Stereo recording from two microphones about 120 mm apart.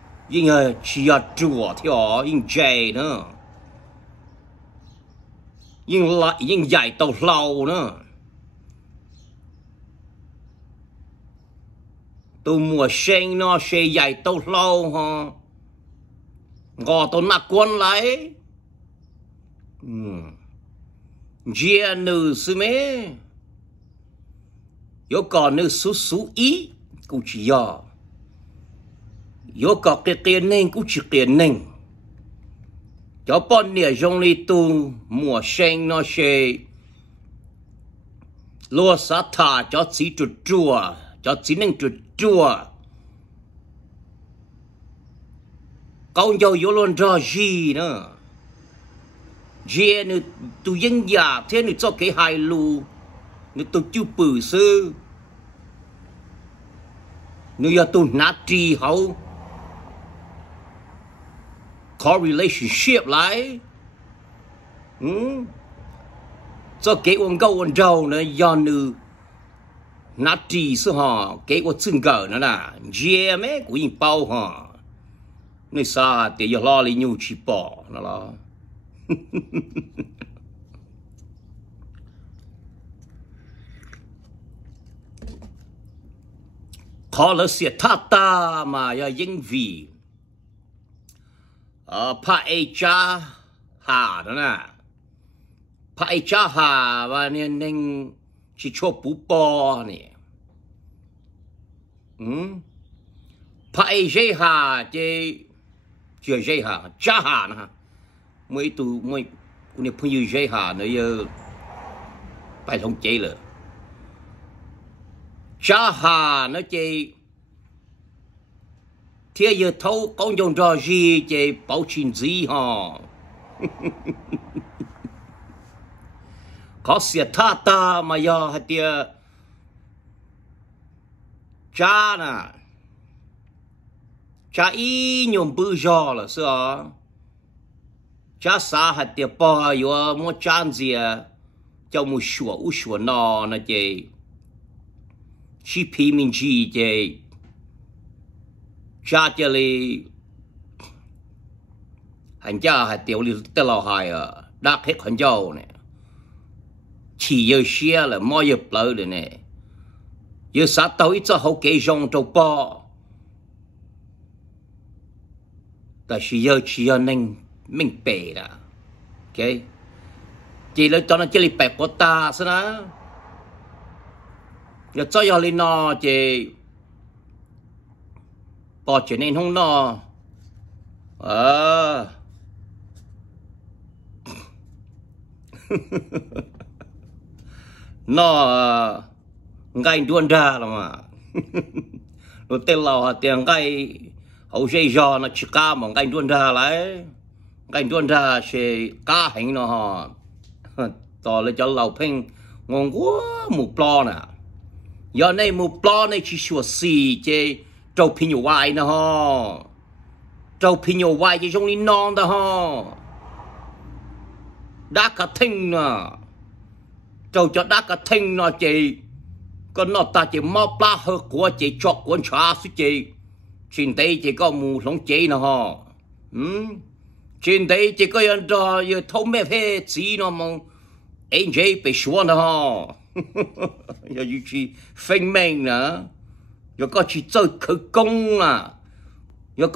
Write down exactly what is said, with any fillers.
应该需要多條應濟呢，應來應ใหญ่到lâu呢，từ mùa sinh nó sẽ dạy tao lâu ha, ngõ tao nạp quân lại, gia nữ sư mê, yếu còn nữ số số ý cũng chỉ do, yếu còn cái tiền nên cũng chỉ tiền nên, cho bọn nè trong này tu mùa sinh nó sẽ lúa sát thả cho chỉ chuột chua, cho chỉ nên chuột chua, câu nhau yếu luôn cho gì nữa, gì nữa tụi dân già thế nữa cho cái hài lù, nữa tụi chú bự sư, nữa giờ tụi nát trì hậu, có relationship lại, ừ, cho cái ông câu ông trâu nữa do nữa nát trì sư họ cái của chân cờ nữa là dễ mấy của những bao họ nơi xa thì giờ lo lấy nhiều chỉ bỏ nó lo khó là sẽ thắt ta mà ya những vì ờ pa ai cha hà đó nè pa ai cha hà và nên nên chỉ cho bố bò nè, ừm, phải dễ hà chứ, chưa dễ hà, cha hà nè, mấy tụ mấy, cái này phải dễ hà nữa giờ, phải không chế rồi, cha hà nó chứ, thế giờ thâu công dụng cho gì chứ bảo chín gì hả? Có sẽ tha ta mà do hạt địa cha nè cha ý nhôm bự giò là sao cha sa hạt địa bò yo mua chan gì cho mua sủa u sủa nọ nè chị chi phí mình chi chị cha cho li hành cha hạt địa li tê lò hài à đắc hết hành dâu nè chỉ giờ xe là mọi giờ bự rồi nè, giờ sát tới cho hậu kế dòng trâu bò, tại chỉ giờ chỉ giờ nên mình bể đã, ok, chỉ là cho nó chỉ là bể của ta xí na, giờ cho giờ lên nó chỉ bỏ chuyện nên không nó, à. Nó ngay đuôn ra là mà nó tên là tiền ngay hậu dây giò nó chỉ cá mà ngay đuôn ra lại ngay đuôn ra sẽ cá hình nó họ tỏ lại cho lầu phênh ngon quá một plo nè giờ này một plo này chỉ sửa xì chứ trâu pin nhiều vài nè ho trâu pin nhiều vài chứ trong đi non đó ho đã cả thinh nè trâu cho đá cả thinh nó chị con nó ta chỉ móp lá hơi của chị chọc con chả xí chị trên đây chỉ có mù lông chị nè ho trên đây chỉ có yên đó giờ thâu mẹ phê chỉ nó mong anh chị bị xuống nè ho giờ như chị phênh mình nè giờ có chỉ chơi khởi công à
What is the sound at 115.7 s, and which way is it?
Speech, 5° left (ahead or behind).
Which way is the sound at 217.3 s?
Centre (ahead or behind).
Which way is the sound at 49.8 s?
5° left (ahead or behind).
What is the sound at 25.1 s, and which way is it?
A man's voice, centre (ahead or behind).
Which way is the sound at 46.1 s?
Centre (ahead or behind).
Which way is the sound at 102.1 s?
10° left (ahead or behind).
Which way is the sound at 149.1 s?
5° left (ahead or behind).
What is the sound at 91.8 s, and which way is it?
A man's voice, 5° left (ahead or behind).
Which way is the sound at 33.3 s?
5° left (ahead or behind).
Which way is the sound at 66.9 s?
Centre (ahead or behind).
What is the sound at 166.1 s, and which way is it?
Speech, centre (ahead or behind).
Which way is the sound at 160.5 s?
5° left (ahead or behind).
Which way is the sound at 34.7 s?
Centre (ahead or behind).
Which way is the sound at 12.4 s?
5° left (ahead or behind).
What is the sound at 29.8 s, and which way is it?
A man's voice, 5° left (ahead or behind).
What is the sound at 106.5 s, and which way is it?
Speech, centre (ahead or behind).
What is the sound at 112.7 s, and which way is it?
Speech, centre (ahead or behind).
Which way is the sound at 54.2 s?
Centre (ahead or behind).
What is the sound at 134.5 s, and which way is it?
A man's voice, 5° left (ahead or behind).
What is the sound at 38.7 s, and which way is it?
A man's voice, centre (ahead or behind).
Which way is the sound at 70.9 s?
5° left (ahead or behind).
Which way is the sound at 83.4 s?
20° left (ahead or behind).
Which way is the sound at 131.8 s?
5° left (ahead or behind).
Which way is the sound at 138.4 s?
5° left (ahead or behind).